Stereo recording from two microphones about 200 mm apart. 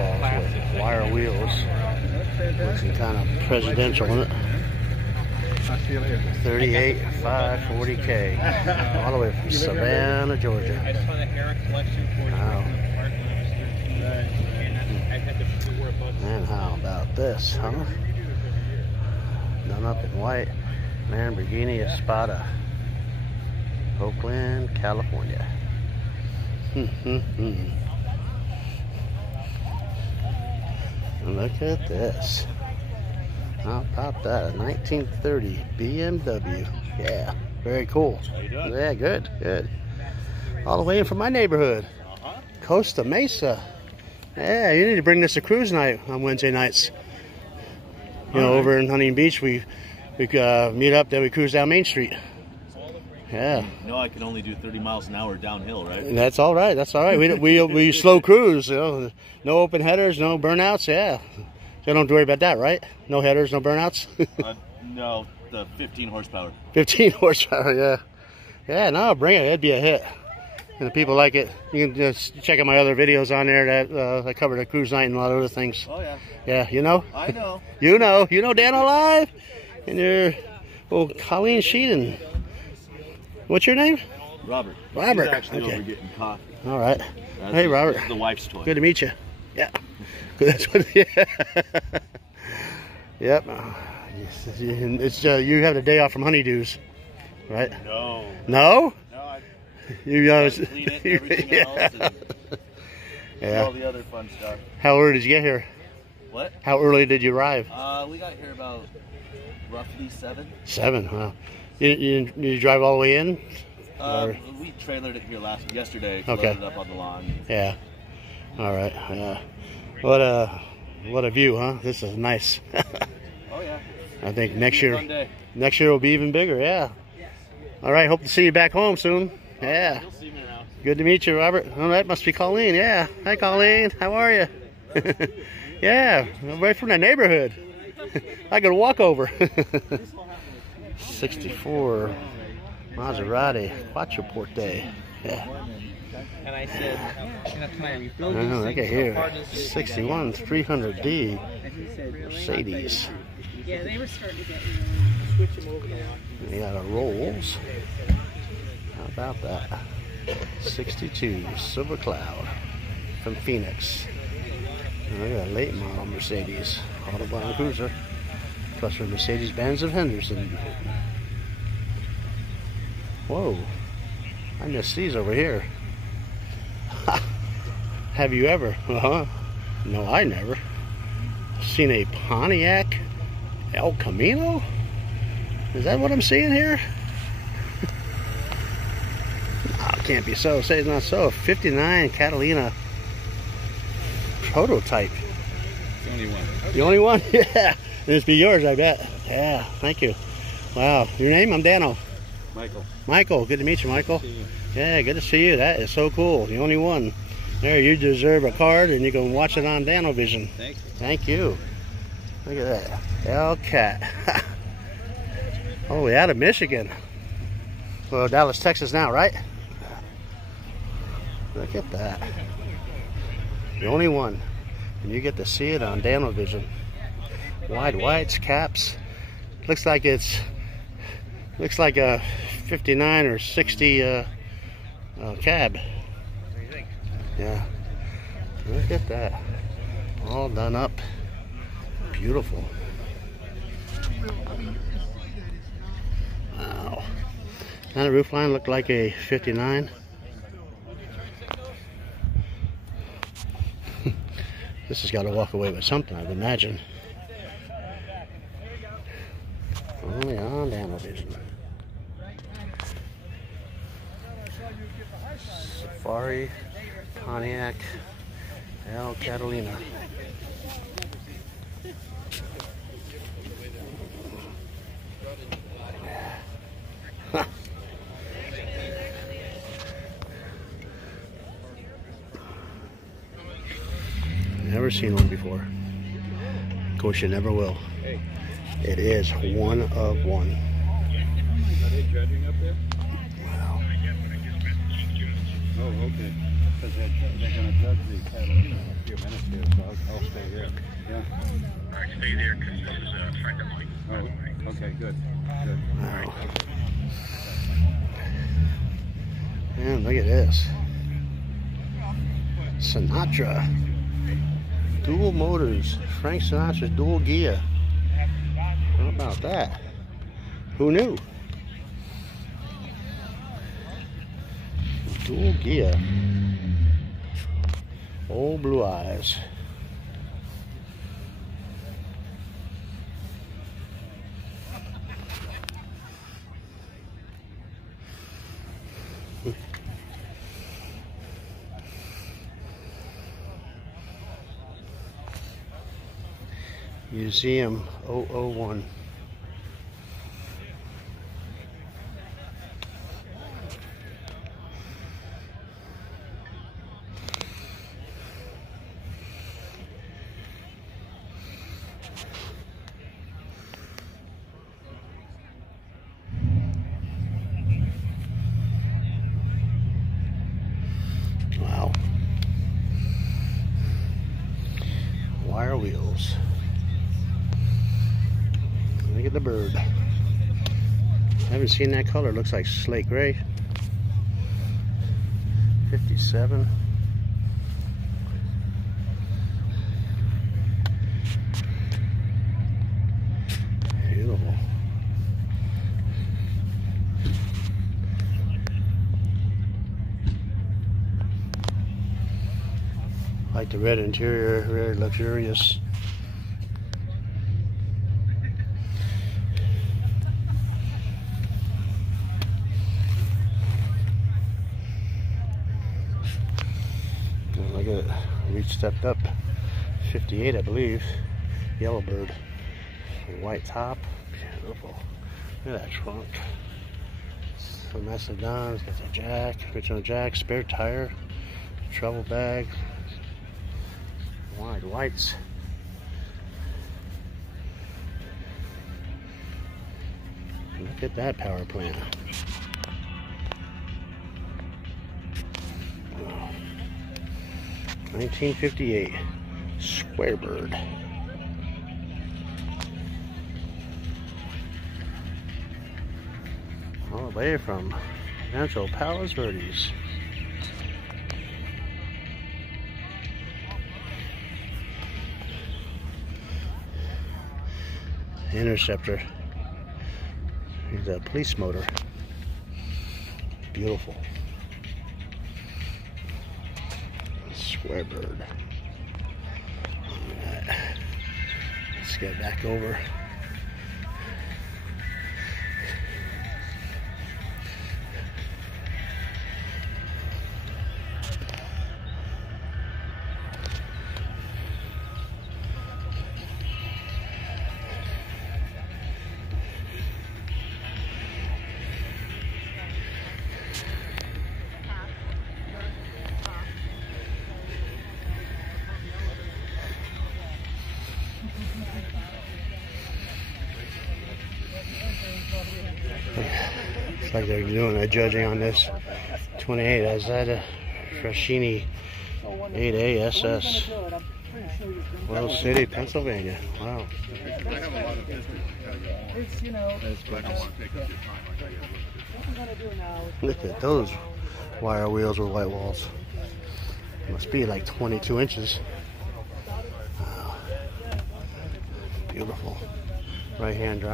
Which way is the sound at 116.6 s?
15° left (ahead or behind).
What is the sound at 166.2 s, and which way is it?
A man's voice, 15° right (ahead or behind).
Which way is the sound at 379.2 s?
15° right (ahead or behind).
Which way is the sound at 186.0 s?
20° right (ahead or behind).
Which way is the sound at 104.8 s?
20° right (ahead or behind).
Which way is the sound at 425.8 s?
10° right (ahead or behind).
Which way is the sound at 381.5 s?
15° right (ahead or behind).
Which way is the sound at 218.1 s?
10° right (ahead or behind).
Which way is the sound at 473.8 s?
25° right (ahead or behind).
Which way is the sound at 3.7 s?
25° right (ahead or behind).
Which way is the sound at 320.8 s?
5° right (ahead or behind).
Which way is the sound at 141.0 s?
25° right (ahead or behind).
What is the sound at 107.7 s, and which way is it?
Speech, 15° left (ahead or behind).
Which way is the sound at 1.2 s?
10° right (ahead or behind).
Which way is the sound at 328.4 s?
10° right (ahead or behind).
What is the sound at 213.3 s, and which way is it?
Speech, 15° right (ahead or behind).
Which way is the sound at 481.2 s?
55° right (ahead or behind).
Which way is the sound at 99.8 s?
15° right (ahead or behind).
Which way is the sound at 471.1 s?
15° right (ahead or behind).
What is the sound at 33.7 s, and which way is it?
Speech, 15° right (ahead or behind).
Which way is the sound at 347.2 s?
5° right (ahead or behind).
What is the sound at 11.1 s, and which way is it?
Speech, 60° left (ahead or behind).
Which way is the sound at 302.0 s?
65° left (ahead or behind).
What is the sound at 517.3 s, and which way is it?
Speech, 15° right (ahead or behind).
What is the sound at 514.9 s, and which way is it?
Hiss, 20° right (ahead or behind).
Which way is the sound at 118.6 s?
25° right (ahead or behind).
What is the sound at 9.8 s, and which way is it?
Speech, 20° right (ahead or behind).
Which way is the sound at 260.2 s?
5° right (ahead or behind).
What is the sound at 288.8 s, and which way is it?
Speech, 20° right (ahead or behind).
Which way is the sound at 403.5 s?
20° right (ahead or behind).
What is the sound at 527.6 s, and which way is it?
Speech, 45° left (ahead or behind).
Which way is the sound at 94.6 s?
20° right (ahead or behind).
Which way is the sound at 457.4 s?
5° right (ahead or behind).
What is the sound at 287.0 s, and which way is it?
Speech, centre (ahead or behind).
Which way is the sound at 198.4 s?
40° right (ahead or behind).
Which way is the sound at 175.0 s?
10° right (ahead or behind).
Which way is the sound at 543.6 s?
15° right (ahead or behind).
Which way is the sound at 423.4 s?
10° right (ahead or behind).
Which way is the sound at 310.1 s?
20° right (ahead or behind).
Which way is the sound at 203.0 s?
35° right (ahead or behind).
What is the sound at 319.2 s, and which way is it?
Speech, centre (ahead or behind).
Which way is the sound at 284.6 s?
5° right (ahead or behind).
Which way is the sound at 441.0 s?
20° right (ahead or behind).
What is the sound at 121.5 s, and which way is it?
Speech, 15° right (ahead or behind).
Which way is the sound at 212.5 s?
15° right (ahead or behind).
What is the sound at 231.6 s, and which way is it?
Speech, 25° right (ahead or behind).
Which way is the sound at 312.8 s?
20° right (ahead or behind).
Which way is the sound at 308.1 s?
15° right (ahead or behind).